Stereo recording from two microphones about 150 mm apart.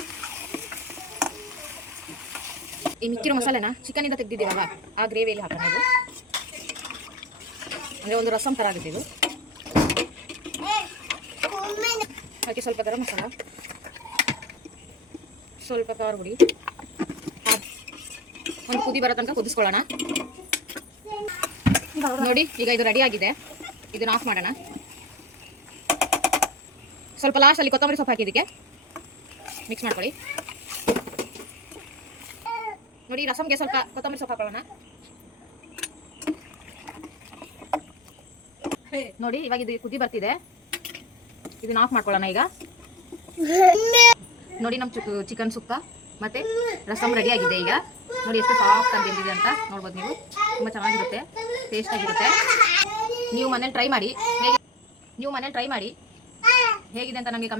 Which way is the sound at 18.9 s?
90° right.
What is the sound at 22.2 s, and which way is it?
Speech, 70° right (ahead or behind).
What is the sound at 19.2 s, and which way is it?
Speech, 90° right.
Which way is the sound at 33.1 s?
75° right (ahead or behind).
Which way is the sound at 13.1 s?
65° right (ahead or behind).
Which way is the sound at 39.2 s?
50° left (ahead or behind).